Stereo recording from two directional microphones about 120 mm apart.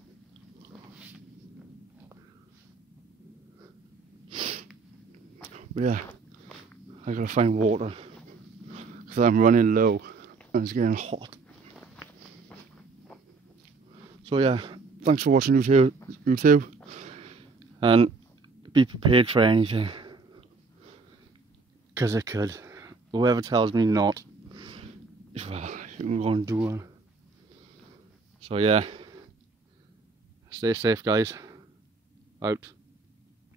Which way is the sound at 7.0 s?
80° right.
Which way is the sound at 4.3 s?
50° right (ahead or behind).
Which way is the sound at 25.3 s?
60° right (ahead or behind).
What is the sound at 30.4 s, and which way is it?
Speech, 35° right (ahead or behind).